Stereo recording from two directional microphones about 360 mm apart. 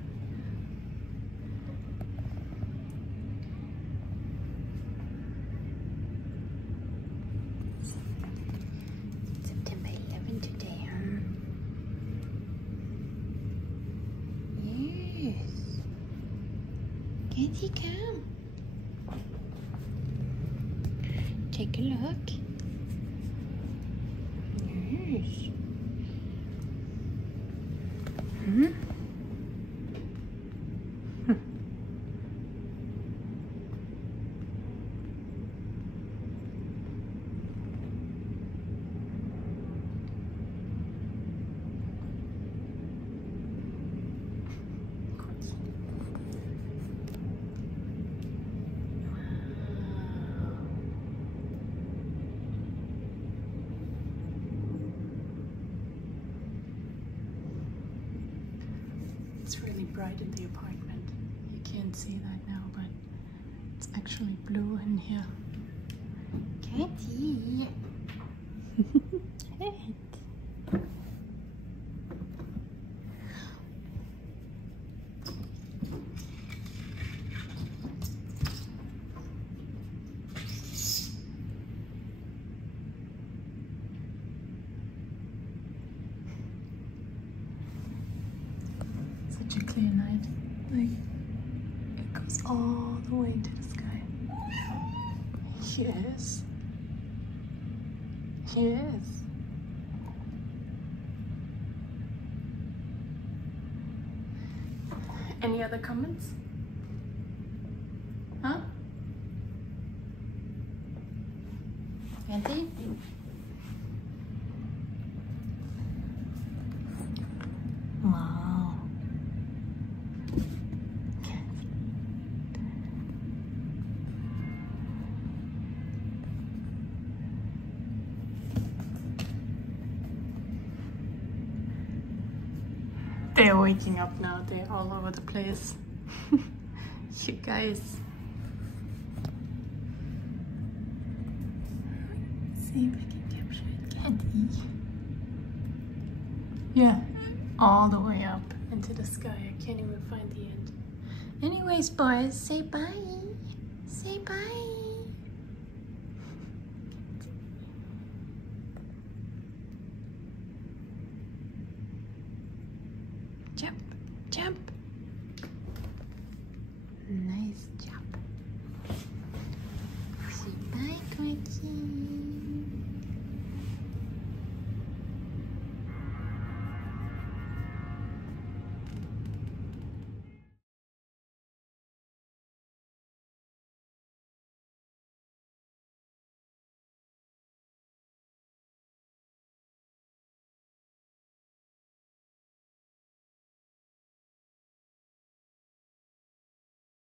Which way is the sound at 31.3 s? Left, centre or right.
Centre.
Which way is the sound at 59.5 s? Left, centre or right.
Centre.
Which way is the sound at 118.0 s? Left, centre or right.
Centre.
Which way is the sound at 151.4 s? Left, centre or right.
Centre.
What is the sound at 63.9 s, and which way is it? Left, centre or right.
A woman's voice, centre.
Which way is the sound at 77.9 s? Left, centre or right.
Centre.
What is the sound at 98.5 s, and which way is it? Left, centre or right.
A woman's voice, centre.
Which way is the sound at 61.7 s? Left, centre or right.
Centre.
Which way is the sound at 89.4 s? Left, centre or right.
Centre.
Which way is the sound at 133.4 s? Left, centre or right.
Centre.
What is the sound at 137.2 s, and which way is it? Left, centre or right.
A woman's voice, centre.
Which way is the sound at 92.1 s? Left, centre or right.
Centre.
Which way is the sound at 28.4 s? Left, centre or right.
Centre.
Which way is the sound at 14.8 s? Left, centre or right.
Centre.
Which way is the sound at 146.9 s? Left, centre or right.
Right.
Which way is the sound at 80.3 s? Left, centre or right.
Centre.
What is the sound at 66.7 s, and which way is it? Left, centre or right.
A woman's voice, centre.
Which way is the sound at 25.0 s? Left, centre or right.
Centre.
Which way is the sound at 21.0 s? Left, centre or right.
Centre.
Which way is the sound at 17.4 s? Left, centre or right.
Centre.